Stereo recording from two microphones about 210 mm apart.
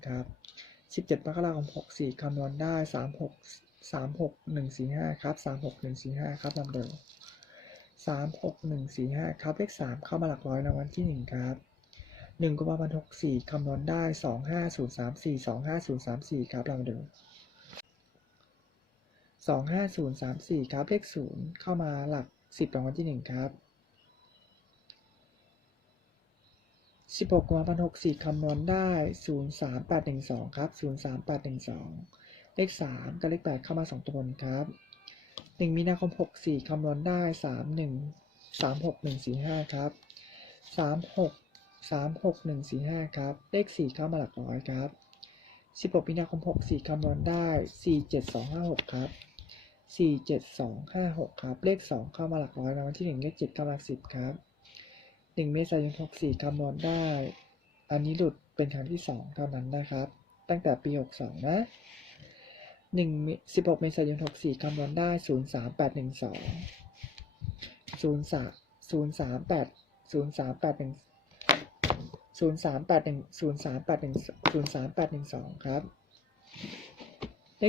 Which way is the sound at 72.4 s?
25° right (ahead or behind).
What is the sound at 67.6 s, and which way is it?
Speech, 25° right (ahead or behind).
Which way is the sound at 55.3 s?
25° right (ahead or behind).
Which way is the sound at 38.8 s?
25° right (ahead or behind).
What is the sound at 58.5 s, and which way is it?
Speech, 25° right (ahead or behind).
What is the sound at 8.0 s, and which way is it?
Speech, 15° right (ahead or behind).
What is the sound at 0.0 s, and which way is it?
Speech, 20° right (ahead or behind).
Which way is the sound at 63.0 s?
25° right (ahead or behind).